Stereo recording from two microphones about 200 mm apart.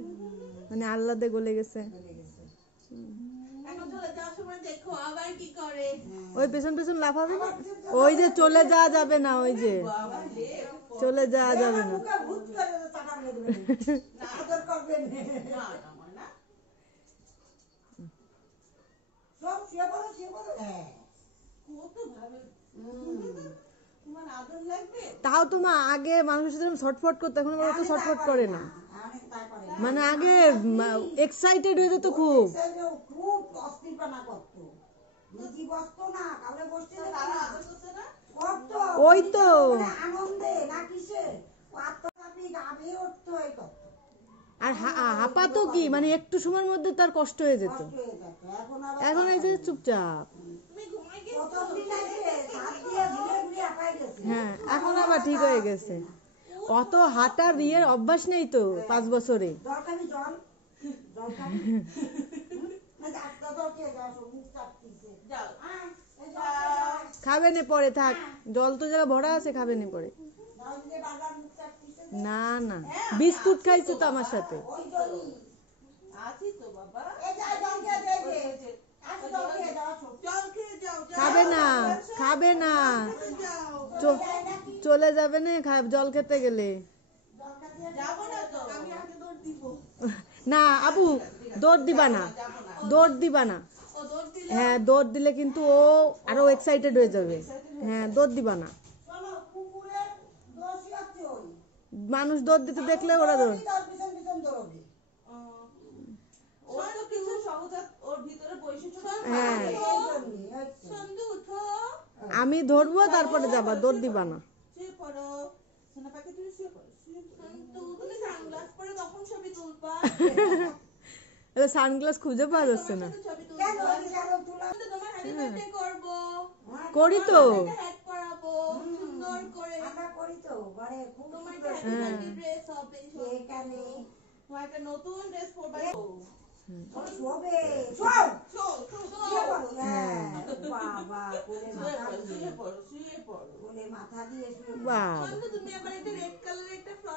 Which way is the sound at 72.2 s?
20° left (ahead or behind).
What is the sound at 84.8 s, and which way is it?
Speech, 20° left (ahead or behind).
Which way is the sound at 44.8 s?
20° left (ahead or behind).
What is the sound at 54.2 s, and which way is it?
A woman's voice, 20° left (ahead or behind).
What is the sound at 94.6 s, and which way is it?
A man's voice, 20° left (ahead or behind).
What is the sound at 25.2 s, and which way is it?
A woman's voice, 25° left (ahead or behind).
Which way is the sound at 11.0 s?
15° left (ahead or behind).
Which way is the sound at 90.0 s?
20° left (ahead or behind).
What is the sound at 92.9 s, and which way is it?
Speech, 20° left (ahead or behind).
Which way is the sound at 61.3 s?
15° left (ahead or behind).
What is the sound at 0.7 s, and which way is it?
Speech, 10° left (ahead or behind).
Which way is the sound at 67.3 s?
20° left (ahead or behind).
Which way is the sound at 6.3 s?
15° left (ahead or behind).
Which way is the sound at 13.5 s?
15° left (ahead or behind).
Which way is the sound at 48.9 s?
20° left (ahead or behind).